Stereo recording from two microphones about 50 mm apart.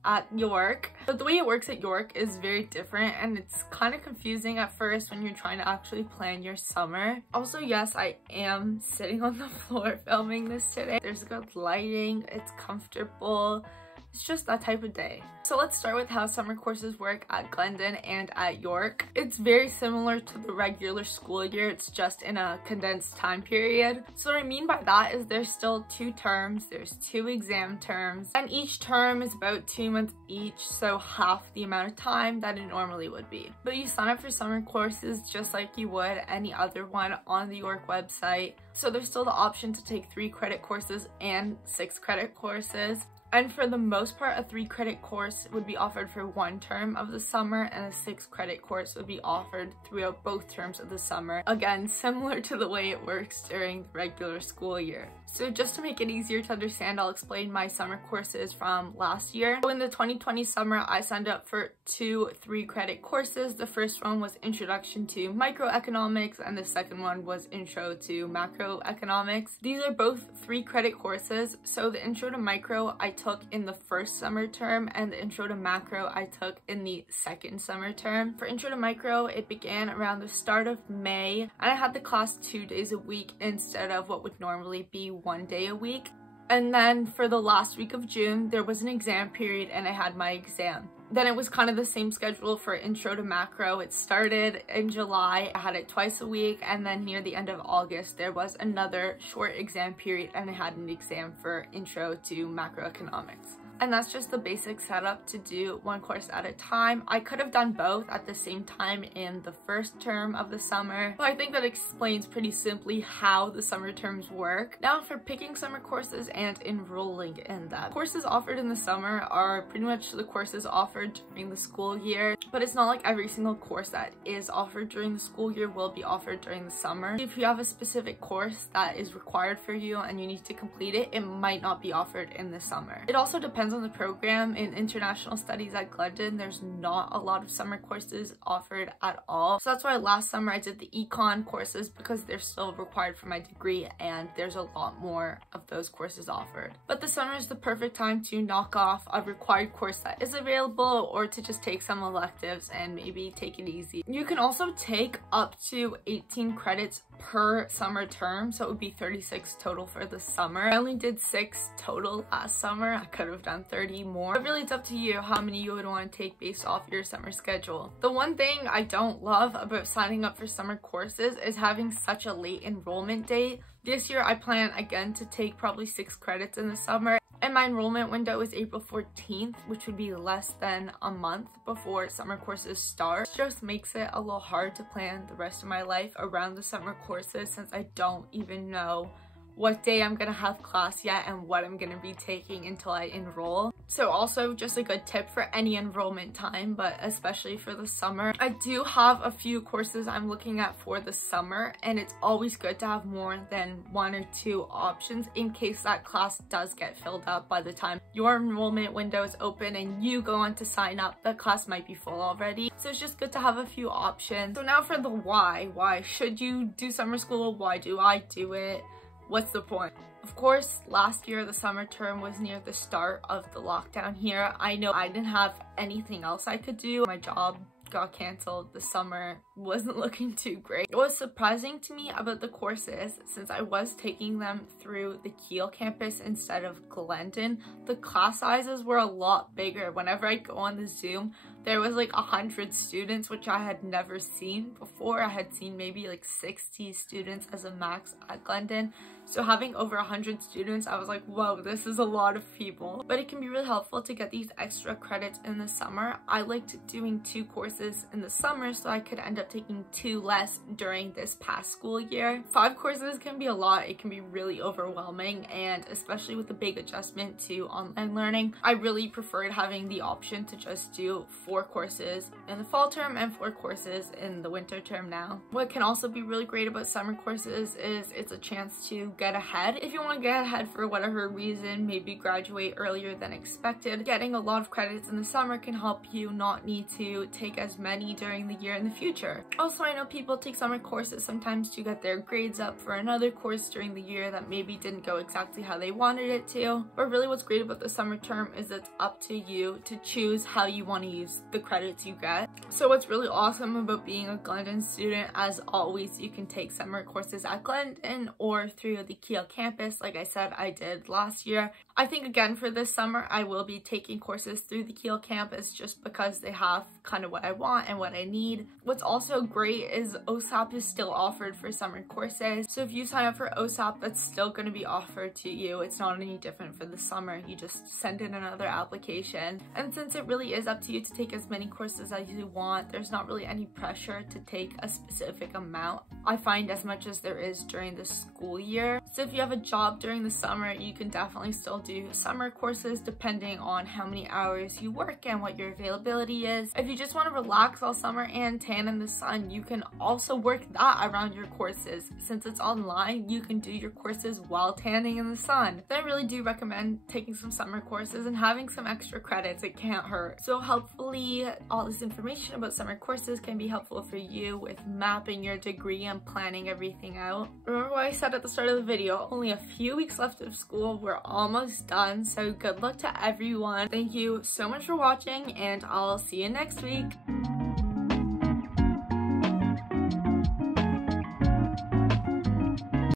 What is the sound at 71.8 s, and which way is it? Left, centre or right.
A woman's voice, right.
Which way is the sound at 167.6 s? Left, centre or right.
Right.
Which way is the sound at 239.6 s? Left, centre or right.
Right.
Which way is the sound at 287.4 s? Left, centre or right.
Right.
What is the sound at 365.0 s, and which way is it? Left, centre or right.
A woman's voice, right.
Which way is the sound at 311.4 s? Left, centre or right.
Right.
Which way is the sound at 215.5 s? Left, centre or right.
Right.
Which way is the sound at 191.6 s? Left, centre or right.
Right.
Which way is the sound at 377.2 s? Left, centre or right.
Centre.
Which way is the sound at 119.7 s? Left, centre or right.
Right.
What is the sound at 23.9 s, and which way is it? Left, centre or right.
A woman's voice, right.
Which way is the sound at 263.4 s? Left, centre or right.
Right.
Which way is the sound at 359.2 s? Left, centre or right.
Right.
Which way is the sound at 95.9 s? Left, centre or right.
Right.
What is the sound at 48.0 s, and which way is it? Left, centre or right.
Speech, right.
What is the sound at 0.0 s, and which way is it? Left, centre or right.
A woman's voice, right.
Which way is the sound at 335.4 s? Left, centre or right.
Right.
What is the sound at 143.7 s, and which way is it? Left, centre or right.
Speech, right.